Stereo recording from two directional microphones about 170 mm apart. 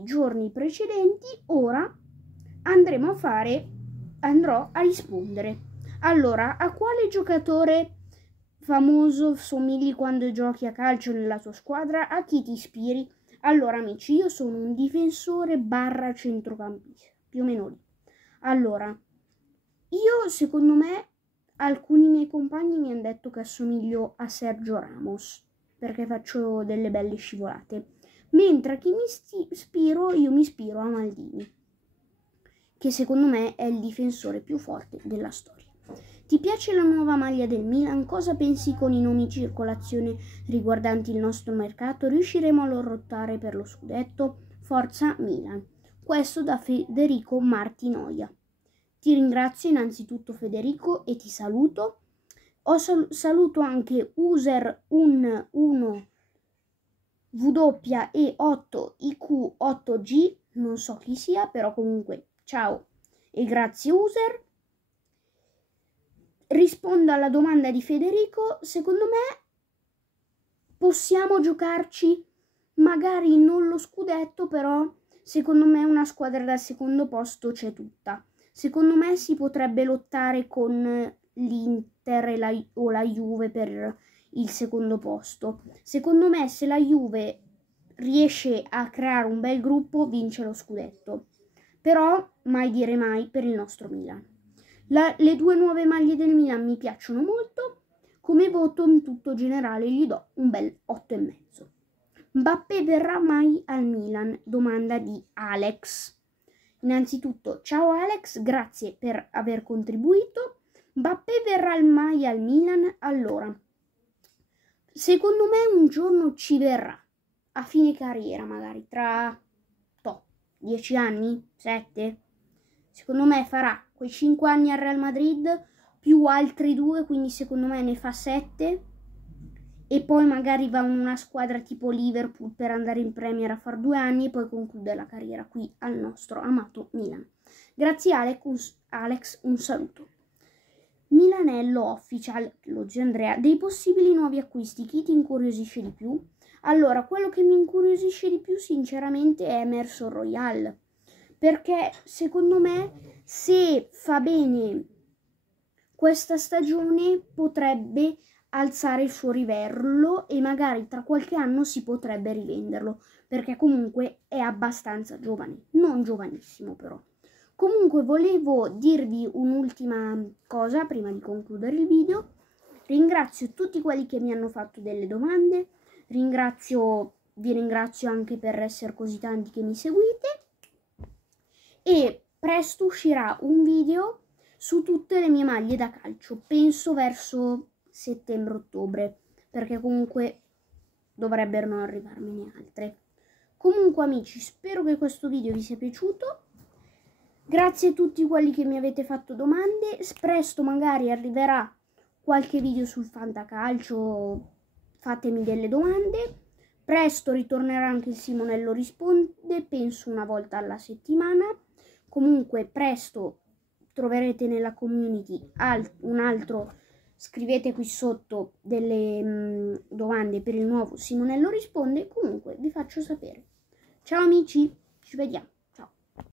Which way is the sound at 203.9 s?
25° right (ahead or behind).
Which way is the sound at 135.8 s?
15° right (ahead or behind).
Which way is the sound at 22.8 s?
10° right (ahead or behind).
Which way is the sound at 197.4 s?
5° right (ahead or behind).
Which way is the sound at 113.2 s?
10° right (ahead or behind).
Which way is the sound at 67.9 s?
10° right (ahead or behind).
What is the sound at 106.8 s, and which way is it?
Speech, 15° right (ahead or behind).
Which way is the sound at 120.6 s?
10° right (ahead or behind).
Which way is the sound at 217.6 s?
5° right (ahead or behind).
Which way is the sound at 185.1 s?
15° right (ahead or behind).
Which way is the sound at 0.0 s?
10° right (ahead or behind).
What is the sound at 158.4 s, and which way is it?
Speech, 10° right (ahead or behind).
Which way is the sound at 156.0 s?
10° right (ahead or behind).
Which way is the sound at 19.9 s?
10° right (ahead or behind).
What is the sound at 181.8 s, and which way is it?
Speech, 10° right (ahead or behind).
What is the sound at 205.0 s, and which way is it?
Speech, 15° right (ahead or behind).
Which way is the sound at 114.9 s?
10° right (ahead or behind).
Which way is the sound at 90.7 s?
10° right (ahead or behind).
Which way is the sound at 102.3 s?
10° right (ahead or behind).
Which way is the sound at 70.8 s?
10° right (ahead or behind).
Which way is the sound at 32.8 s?
10° right (ahead or behind).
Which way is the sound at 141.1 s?
10° right (ahead or behind).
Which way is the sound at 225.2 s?
15° right (ahead or behind).